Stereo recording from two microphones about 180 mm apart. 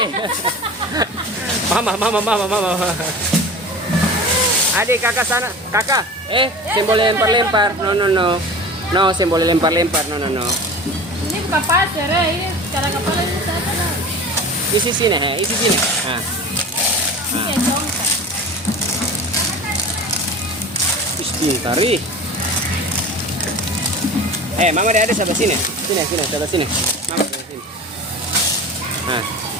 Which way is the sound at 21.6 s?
30° right (ahead or behind).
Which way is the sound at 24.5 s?
45° right (ahead or behind).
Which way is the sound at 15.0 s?
25° right (ahead or behind).